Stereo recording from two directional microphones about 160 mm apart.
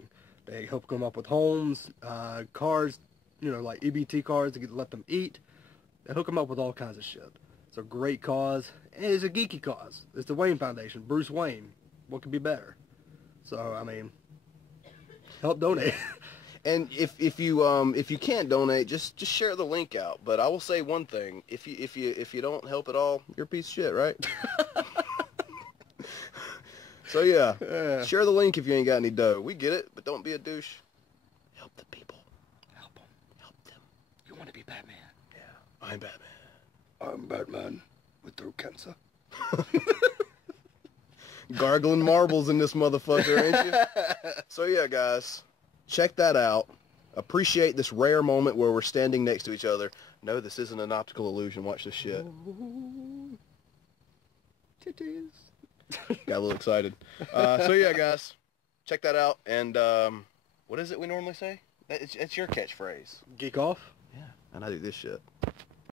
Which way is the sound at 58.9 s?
50° left (ahead or behind).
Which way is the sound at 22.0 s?
25° left (ahead or behind).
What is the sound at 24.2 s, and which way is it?
Speech, 10° right (ahead or behind).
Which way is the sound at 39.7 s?
10° right (ahead or behind).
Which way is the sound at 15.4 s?
10° right (ahead or behind).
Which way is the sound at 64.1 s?
20° left (ahead or behind).